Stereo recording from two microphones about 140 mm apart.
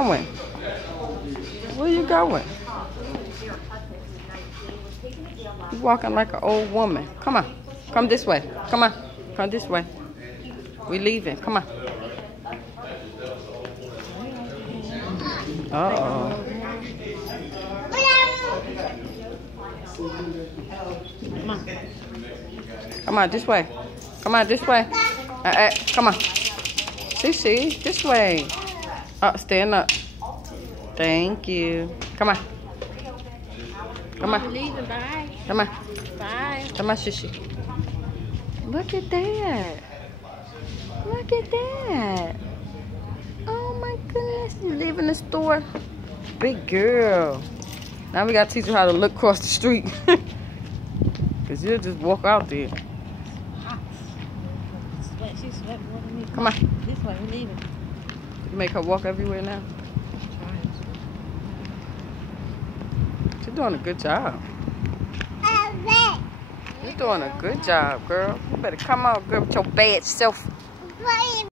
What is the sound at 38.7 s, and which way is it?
Speech, 10° left (ahead or behind).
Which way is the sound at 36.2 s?
5° right (ahead or behind).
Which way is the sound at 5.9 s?
15° left (ahead or behind).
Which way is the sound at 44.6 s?
20° left (ahead or behind).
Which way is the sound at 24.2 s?
15° left (ahead or behind).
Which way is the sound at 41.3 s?
15° left (ahead or behind).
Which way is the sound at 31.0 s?
10° left (ahead or behind).